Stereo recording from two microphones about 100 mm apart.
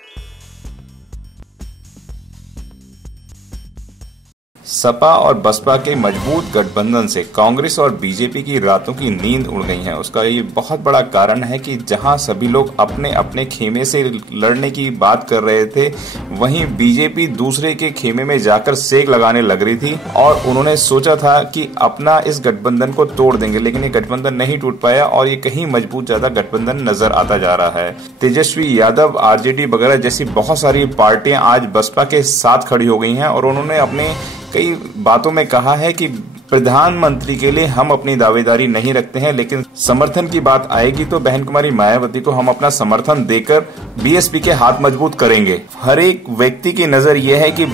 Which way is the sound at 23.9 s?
40° right (ahead or behind).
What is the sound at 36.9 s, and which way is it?
Speech, 30° right (ahead or behind).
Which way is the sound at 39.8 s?
50° right (ahead or behind).